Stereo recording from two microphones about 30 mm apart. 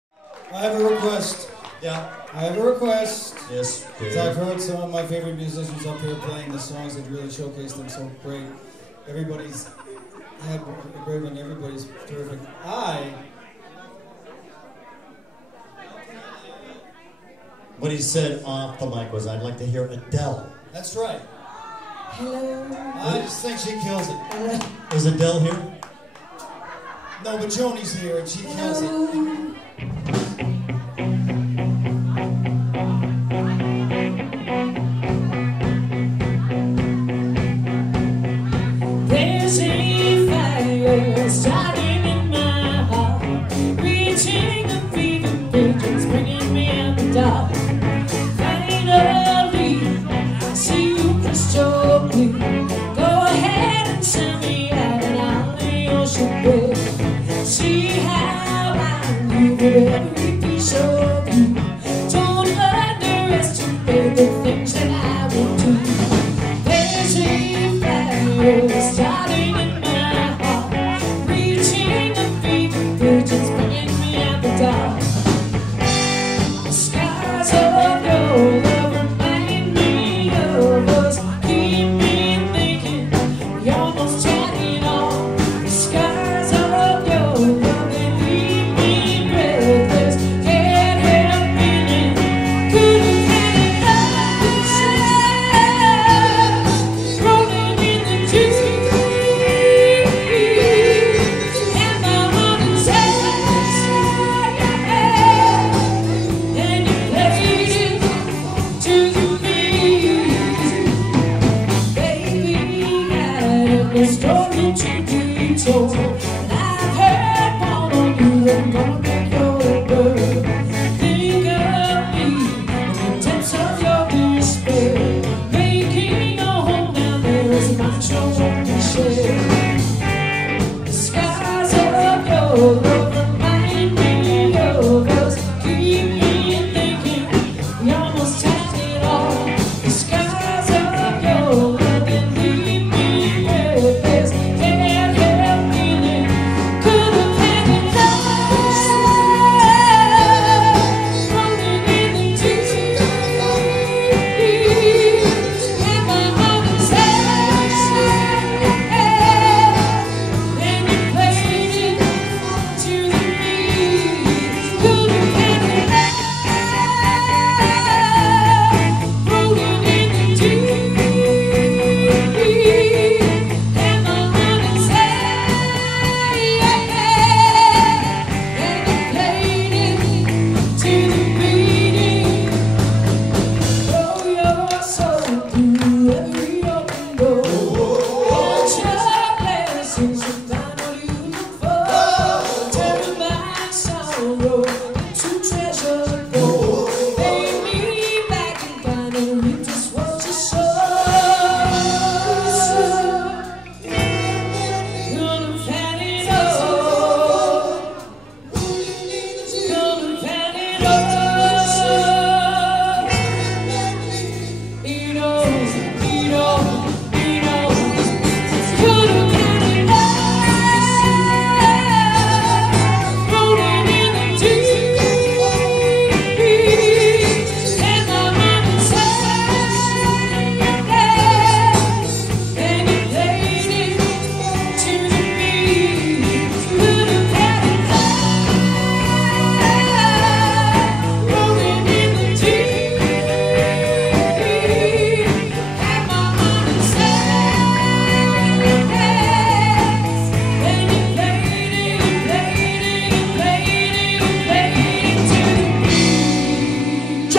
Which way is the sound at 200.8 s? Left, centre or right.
Centre.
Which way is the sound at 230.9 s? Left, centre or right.
Centre.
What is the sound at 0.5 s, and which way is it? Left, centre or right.
A man's voice, centre.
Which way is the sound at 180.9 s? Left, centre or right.
Centre.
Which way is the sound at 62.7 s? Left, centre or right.
Centre.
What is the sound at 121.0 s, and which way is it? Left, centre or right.
Music, centre.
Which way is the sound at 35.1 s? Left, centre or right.
Centre.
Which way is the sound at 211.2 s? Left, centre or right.
Centre.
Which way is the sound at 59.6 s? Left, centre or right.
Centre.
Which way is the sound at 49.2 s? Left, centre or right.
Left.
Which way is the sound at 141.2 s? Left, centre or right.
Centre.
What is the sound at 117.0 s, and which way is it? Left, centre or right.
Music, centre.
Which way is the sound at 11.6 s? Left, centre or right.
Left.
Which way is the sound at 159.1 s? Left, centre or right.
Centre.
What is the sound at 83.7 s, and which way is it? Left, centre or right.
Music, centre.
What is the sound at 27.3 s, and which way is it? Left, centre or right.
Speech, centre.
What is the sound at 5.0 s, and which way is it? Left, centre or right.
A man's voice, centre.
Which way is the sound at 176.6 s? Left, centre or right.
Centre.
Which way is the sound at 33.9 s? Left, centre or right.
Centre.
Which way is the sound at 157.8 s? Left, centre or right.
Left.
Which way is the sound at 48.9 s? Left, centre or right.
Centre.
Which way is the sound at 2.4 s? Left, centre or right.
Centre.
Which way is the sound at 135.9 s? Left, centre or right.
Centre.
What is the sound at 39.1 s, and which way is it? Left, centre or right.
Music, centre.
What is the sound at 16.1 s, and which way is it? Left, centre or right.
Chatter, left.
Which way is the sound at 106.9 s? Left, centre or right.
Centre.